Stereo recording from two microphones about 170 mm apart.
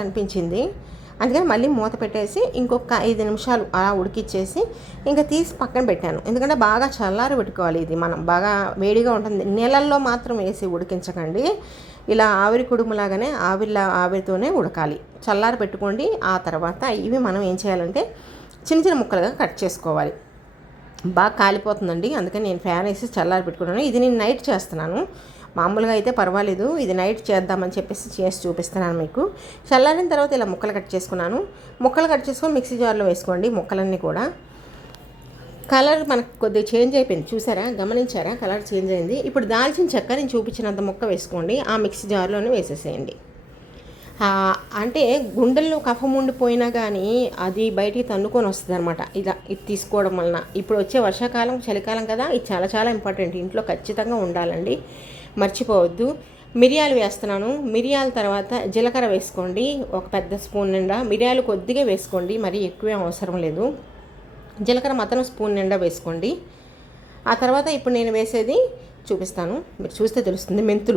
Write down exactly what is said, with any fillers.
అనిపించింది. అందుకని మళ్ళీ మూత పెట్టేసి ఇంకొక ఐదు నిమిషాలు అలా ఉడికిచ్చేసి ఇంకా తీసి పక్కన పెట్టాను. ఎందుకంటే బాగా చల్లారి పెట్టుకోవాలి. ఇది మనం బాగా వేడిగా ఉంటుంది. నీళ్ళల్లో మాత్రం వేసి ఉడికించకండి. ఇలా ఆవిరి కుడుములాగానే ఆవిరిలా ఆవిరితోనే ఉడకాలి. చల్లారి పెట్టుకోండి. ఆ తర్వాత ఇవి మనం ఏం చేయాలంటే చిన్న చిన్న ముక్కలుగా కట్ చేసుకోవాలి. బాగా కాలిపోతుందండి, అందుకని నేను ఫ్యాన్ వేసి చల్లారి పెట్టుకున్నాను. ఇది నేను నైట్ చేస్తున్నాను. మామూలుగా అయితే పర్వాలేదు, ఇది నైట్ చేద్దామని చెప్పేసి చేసి చూపిస్తున్నాను మీకు. చల్లారిన తర్వాత ఇలా ముక్కలు కట్ చేసుకున్నాను. ముక్కలు కట్ చేసుకొని మిక్సీ జార్లో వేసుకోండి ముక్కలన్నీ కూడా. కలర్ మనకు కొద్దిగా చేంజ్ అయిపోయింది, చూసారా, గమనించారా? కలర్ చేంజ్ అయింది. ఇప్పుడు దాల్చిన చెక్క నేను చూపించినంత ముక్క వేసుకోండి, ఆ మిక్సీ జార్లోనే వేసేసేయండి. అంటే గుండెల్లో కఫం ఉండిపోయినా కానీ అది బయటికి తన్నుకొని వస్తుంది అనమాట, ఇలా ఇది తీసుకోవడం వలన. ఇప్పుడు వచ్చే వర్షాకాలం, చలికాలం కదా, ఇది చాలా చాలా ఇంపార్టెంట్. ఇంట్లో ఖచ్చితంగా ఉండాలండి, మర్చిపోవద్దు. మిరియాలు వేస్తున్నాను. మిరియాల తర్వాత జీలకర్ర వేసుకోండి, ఒక పెద్ద స్పూన్ నిండా. మిరియాలు కొద్దిగా వేసుకోండి, మరీ ఎక్కువే అవసరం లేదు. జీలకర్ర మాత్రం స్పూన్ నిండా వేసుకోండి. ఆ తర్వాత ఇప్పుడు నేను వేసేది చూపిస్తాను, మీరు చూస్తే తెలుస్తుంది. మెంతులు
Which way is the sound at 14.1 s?
Centre (ahead or behind).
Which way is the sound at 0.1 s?
5° left (ahead or behind).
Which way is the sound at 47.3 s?
5° left (ahead or behind).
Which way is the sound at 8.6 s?
5° left (ahead or behind).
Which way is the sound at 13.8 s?
20° left (ahead or behind).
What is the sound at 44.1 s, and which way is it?
Speech, centre (ahead or behind).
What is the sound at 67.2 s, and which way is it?
A woman's voice, 10° right (ahead or behind).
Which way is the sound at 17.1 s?
5° left (ahead or behind).